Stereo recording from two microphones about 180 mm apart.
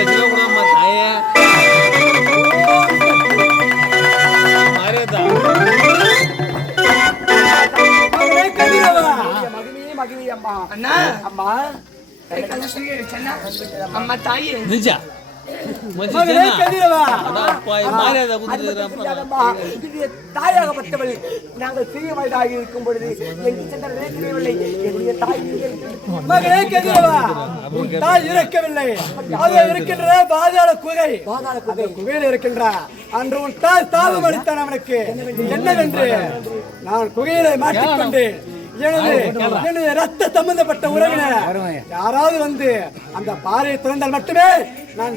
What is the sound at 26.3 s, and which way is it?
Speech, centre (ahead or behind).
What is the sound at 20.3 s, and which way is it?
A man's voice, 10° right (ahead or behind).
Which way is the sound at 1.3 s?
Centre (ahead or behind).